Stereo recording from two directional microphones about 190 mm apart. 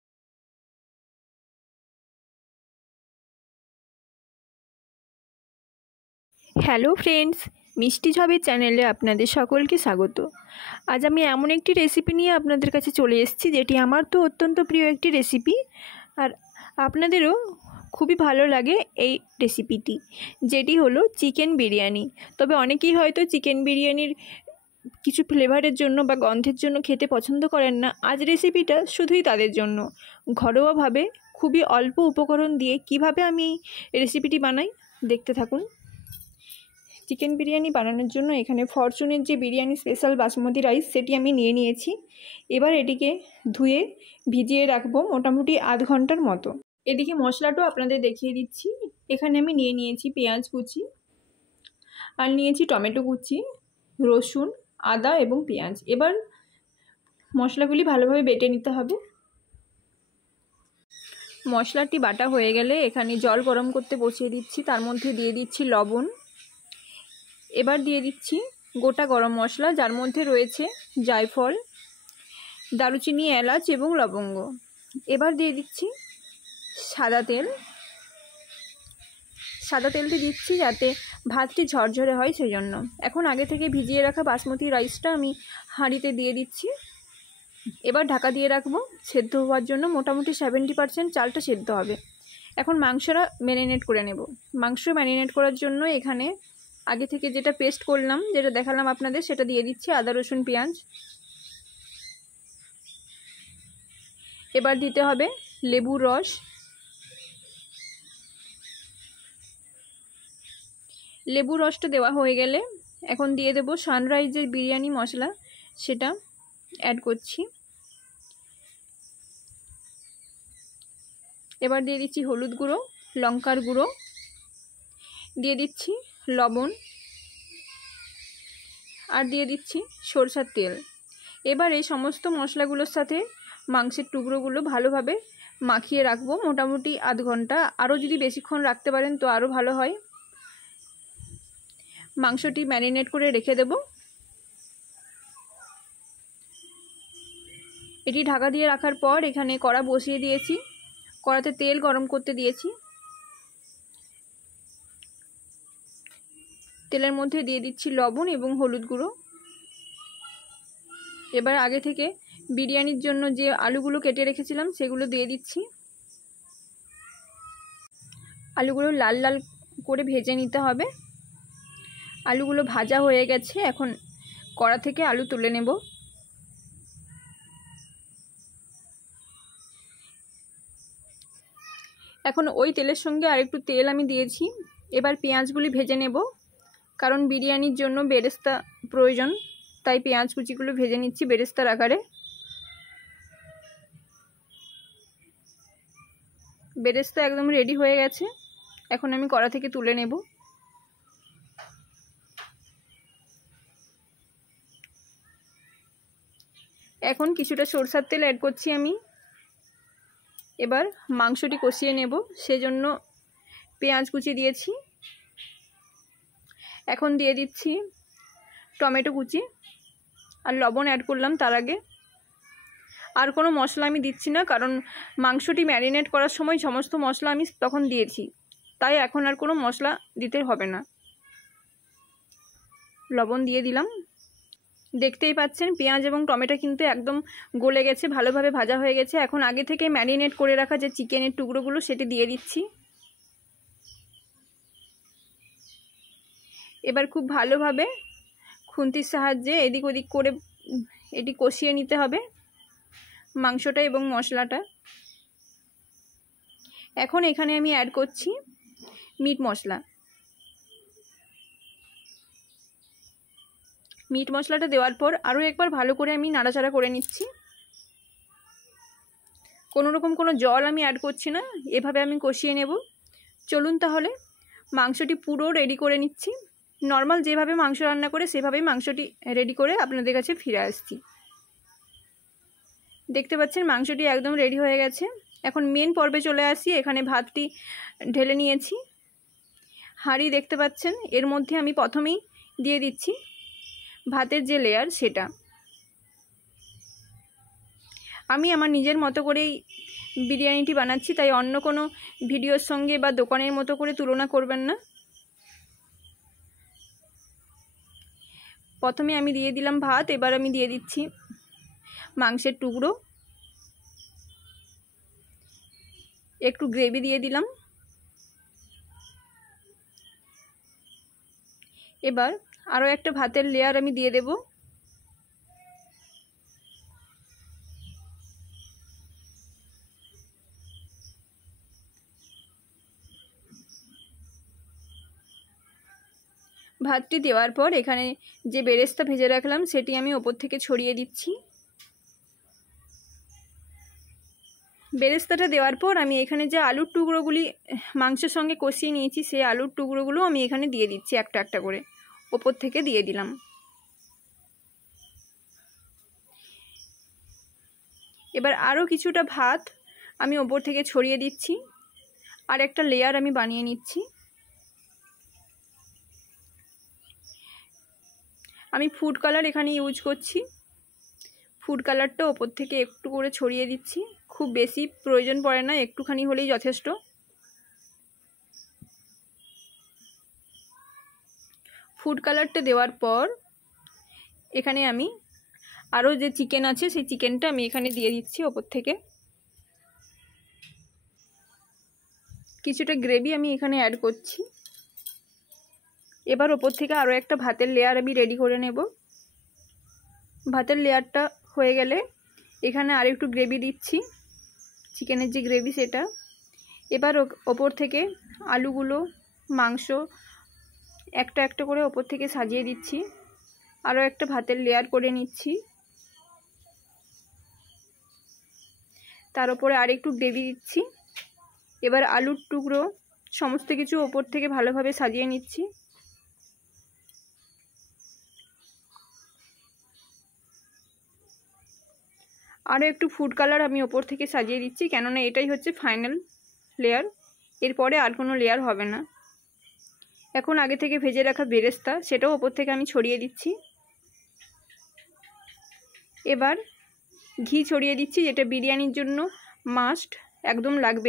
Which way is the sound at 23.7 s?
35° left (ahead or behind).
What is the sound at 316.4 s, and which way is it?
A woman's voice, 15° left (ahead or behind).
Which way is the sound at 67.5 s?
25° left (ahead or behind).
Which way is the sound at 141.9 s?
25° left (ahead or behind).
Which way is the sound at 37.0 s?
35° left (ahead or behind).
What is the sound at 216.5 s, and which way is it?
A woman's voice, 20° left (ahead or behind).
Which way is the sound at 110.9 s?
25° left (ahead or behind).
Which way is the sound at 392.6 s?
15° left (ahead or behind).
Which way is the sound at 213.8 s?
15° left (ahead or behind).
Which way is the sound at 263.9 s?
15° left (ahead or behind).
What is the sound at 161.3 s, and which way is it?
A woman's voice, 20° left (ahead or behind).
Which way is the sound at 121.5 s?
20° left (ahead or behind).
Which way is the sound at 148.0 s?
20° left (ahead or behind).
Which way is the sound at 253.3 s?
15° left (ahead or behind).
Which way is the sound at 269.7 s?
20° left (ahead or behind).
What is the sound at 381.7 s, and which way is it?
Speech, 15° left (ahead or behind).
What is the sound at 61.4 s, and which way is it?
A woman's voice, 25° left (ahead or behind).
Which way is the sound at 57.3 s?
30° left (ahead or behind).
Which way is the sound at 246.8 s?
15° left (ahead or behind).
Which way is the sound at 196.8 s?
15° left (ahead or behind).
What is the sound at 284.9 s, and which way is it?
A woman's voice, 20° left (ahead or behind).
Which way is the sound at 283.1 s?
15° left (ahead or behind).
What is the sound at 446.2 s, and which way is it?
Speech, 15° left (ahead or behind).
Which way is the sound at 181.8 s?
25° left (ahead or behind).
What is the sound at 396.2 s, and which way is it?
Speech, 10° left (ahead or behind).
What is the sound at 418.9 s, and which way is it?
Speech, 10° left (ahead or behind).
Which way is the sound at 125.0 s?
25° left (ahead or behind).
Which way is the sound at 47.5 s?
30° left (ahead or behind).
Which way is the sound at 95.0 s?
25° left (ahead or behind).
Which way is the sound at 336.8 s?
20° left (ahead or behind).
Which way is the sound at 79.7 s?
20° left (ahead or behind).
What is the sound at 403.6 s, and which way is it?
Speech, 15° left (ahead or behind).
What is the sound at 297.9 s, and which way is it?
A woman's voice, 15° left (ahead or behind).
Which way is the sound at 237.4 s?
10° left (ahead or behind).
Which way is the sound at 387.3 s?
Centre (ahead or behind).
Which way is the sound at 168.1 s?
20° left (ahead or behind).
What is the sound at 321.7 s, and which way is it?
A woman's voice, 20° left (ahead or behind).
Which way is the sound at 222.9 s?
15° left (ahead or behind).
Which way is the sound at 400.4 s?
20° left (ahead or behind).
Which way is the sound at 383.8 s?
15° left (ahead or behind).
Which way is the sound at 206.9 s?
20° left (ahead or behind).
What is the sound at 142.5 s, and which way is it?
A woman's voice, 25° left (ahead or behind).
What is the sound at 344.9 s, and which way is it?
A woman's voice, 15° left (ahead or behind).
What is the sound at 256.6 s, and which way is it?
A woman's voice, 20° left (ahead or behind).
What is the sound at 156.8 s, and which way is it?
A woman's voice, 20° left (ahead or behind).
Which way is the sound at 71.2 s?
25° left (ahead or behind).